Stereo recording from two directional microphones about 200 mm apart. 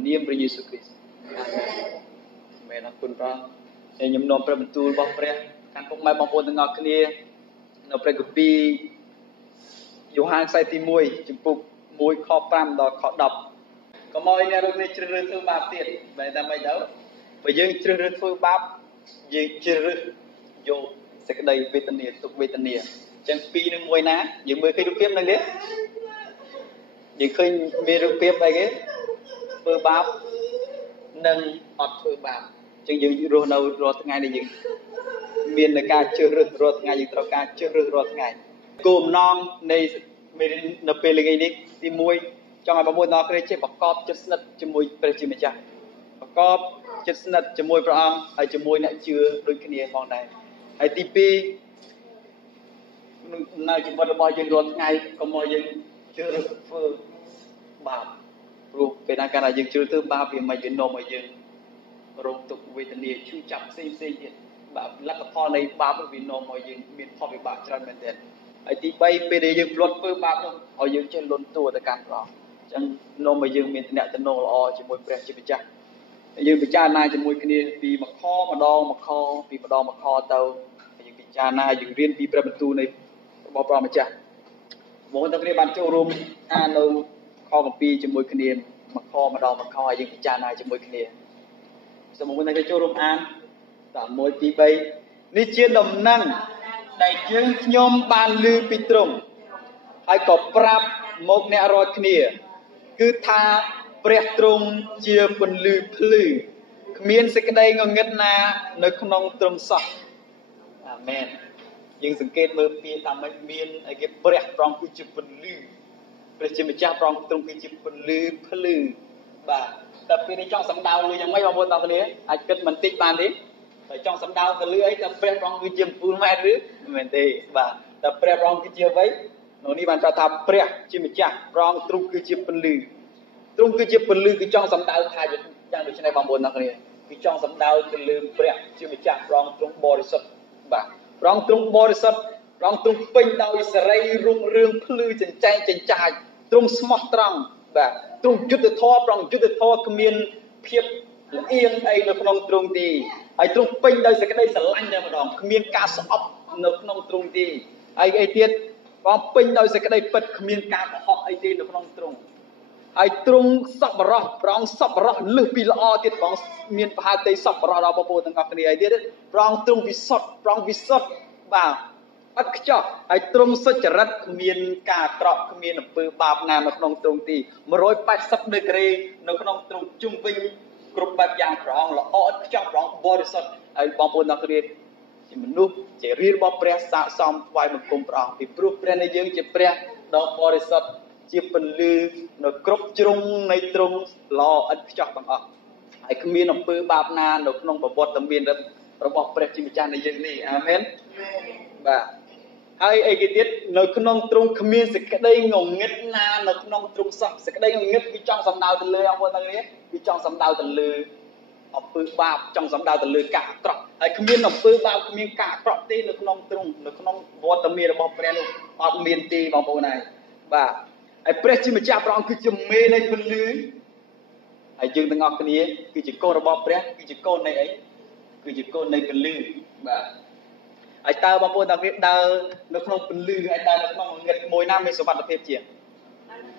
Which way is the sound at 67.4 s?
45° left (ahead or behind).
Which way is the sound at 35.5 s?
50° left (ahead or behind).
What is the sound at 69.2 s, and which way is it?
A man's voice, 45° left (ahead or behind).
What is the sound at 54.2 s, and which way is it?
A man's voice, 45° left (ahead or behind).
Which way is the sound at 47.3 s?
45° left (ahead or behind).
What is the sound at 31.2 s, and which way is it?
A man's voice, 45° left (ahead or behind).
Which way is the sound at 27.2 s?
45° left (ahead or behind).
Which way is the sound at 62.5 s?
45° left (ahead or behind).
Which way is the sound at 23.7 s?
45° left (ahead or behind).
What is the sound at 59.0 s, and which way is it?
A man's voice, 45° left (ahead or behind).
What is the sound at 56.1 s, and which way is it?
A man's voice, 45° left (ahead or behind).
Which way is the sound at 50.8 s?
45° left (ahead or behind).